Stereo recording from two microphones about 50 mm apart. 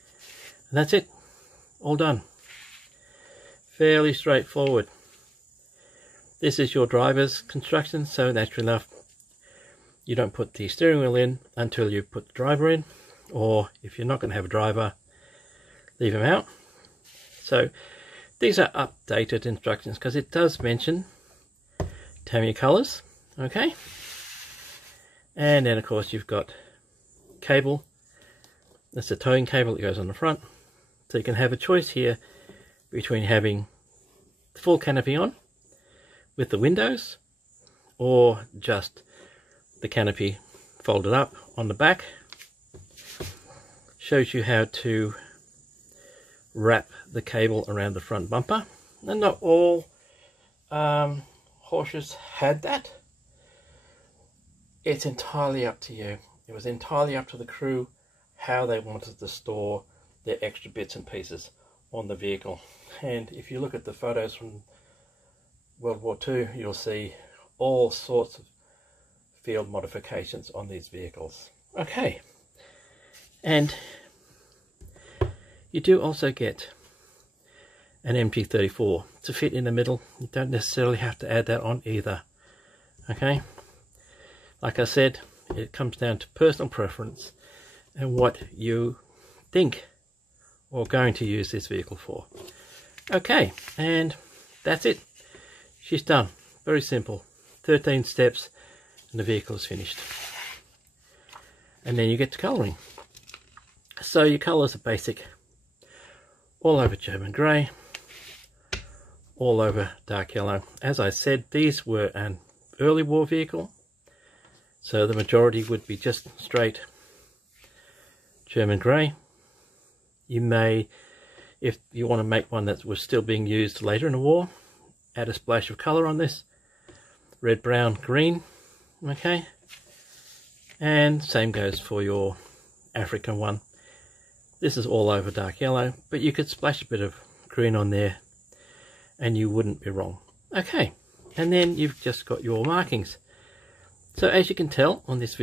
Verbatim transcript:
And that's it, all done. Fairly straightforward. This is your driver's construction, so naturally enough you don't put the steering wheel in until you put the driver in, or if you're not going to have a driver, leave him out. So these are updated instructions because it does mention Tamiya colors, okay? And then of course you've got cable. That's the towing cable that goes on the front. So you can have a choice here between having the full canopy on with the windows, or just the canopy folded up on the back. Shows you how to wrap the cable around the front bumper, and not all um, Horsch's had that. It's entirely up to you. It was entirely up to the crew how they wanted to store their extra bits and pieces on the vehicle. And if you look at the photos from World War Two, you'll see all sorts of field modifications on these vehicles. Okay, and you do also get an M T thirty-four to fit in the middle. You don't necessarily have to add that on either. Okay, like I said, it comes down to personal preference and what you think or going to use this vehicle for. Okay, and that's it. She's done. Very simple. thirteen steps and the vehicle is finished. And then you get to colouring. So your colours are basic. All over German grey, all over dark yellow. As I said, these were an early war vehicle, so the majority would be just straight German grey. You may, if you want to make one that was still being used later in the war, add a splash of colour on this. Red, brown, green, okay? And same goes for your African one. This is all over dark yellow, but you could splash a bit of green on there and you wouldn't be wrong. Okay, and then you've just got your markings. So as you can tell on this video,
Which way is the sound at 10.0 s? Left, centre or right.
Centre.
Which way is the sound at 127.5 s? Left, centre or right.
Centre.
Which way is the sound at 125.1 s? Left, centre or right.
Right.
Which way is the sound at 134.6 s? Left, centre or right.
Right.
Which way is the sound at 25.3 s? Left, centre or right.
Right.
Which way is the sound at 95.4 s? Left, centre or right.
Right.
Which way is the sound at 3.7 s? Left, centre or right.
Centre.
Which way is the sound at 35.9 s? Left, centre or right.
Right.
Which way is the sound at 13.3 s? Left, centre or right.
Centre.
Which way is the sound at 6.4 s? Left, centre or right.
Centre.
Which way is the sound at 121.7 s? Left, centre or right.
Centre.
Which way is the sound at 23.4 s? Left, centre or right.
Right.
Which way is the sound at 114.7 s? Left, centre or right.
Right.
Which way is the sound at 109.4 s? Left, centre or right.
Centre.